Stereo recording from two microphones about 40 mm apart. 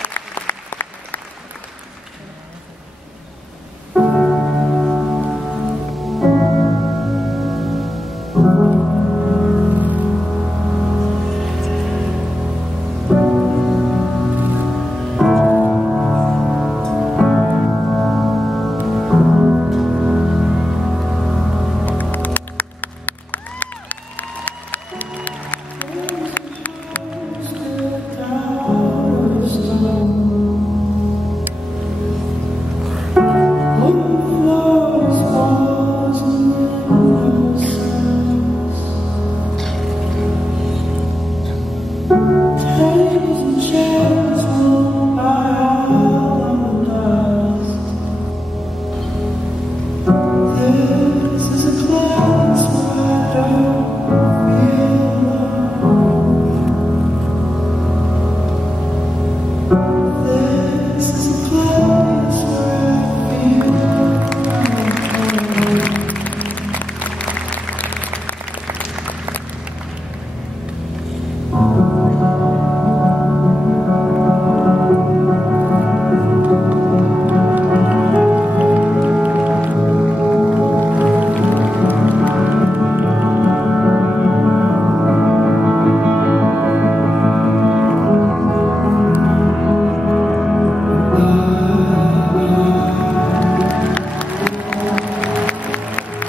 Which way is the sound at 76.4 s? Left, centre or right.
Right.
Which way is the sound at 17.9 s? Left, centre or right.
Centre.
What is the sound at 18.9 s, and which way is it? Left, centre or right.
Music, centre.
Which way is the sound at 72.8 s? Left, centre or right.
Centre.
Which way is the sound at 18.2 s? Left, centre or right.
Centre.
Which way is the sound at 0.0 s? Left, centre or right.
Left.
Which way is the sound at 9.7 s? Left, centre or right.
Right.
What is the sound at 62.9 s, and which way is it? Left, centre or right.
Music, right.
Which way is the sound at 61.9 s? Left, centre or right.
Right.